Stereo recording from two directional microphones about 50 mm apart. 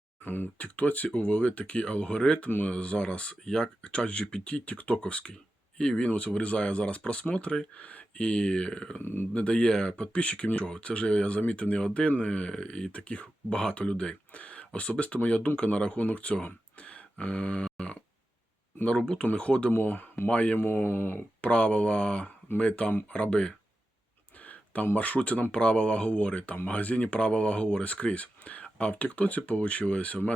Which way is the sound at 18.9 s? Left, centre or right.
Centre.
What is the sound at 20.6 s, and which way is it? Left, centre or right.
Speech, left.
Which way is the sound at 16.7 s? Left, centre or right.
Left.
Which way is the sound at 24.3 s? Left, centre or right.
Left.